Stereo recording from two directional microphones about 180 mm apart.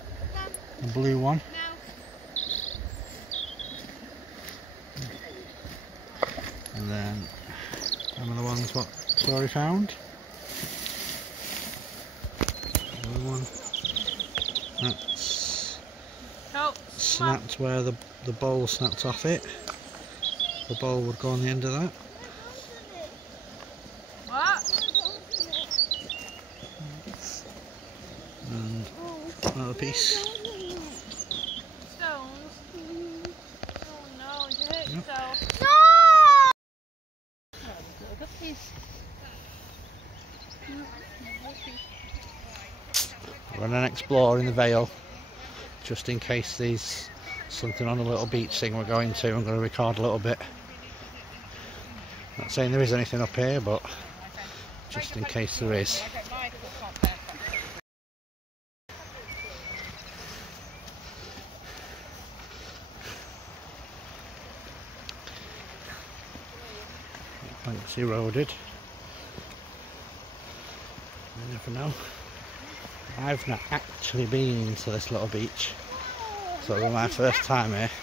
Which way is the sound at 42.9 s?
Centre (ahead or behind).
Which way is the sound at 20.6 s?
5° left (ahead or behind).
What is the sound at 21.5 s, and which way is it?
Speech, 5° left (ahead or behind).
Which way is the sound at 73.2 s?
Centre (ahead or behind).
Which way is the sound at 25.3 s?
40° left (ahead or behind).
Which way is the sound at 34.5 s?
45° left (ahead or behind).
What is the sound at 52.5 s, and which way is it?
Speech, centre (ahead or behind).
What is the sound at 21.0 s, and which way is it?
Speech, 10° right (ahead or behind).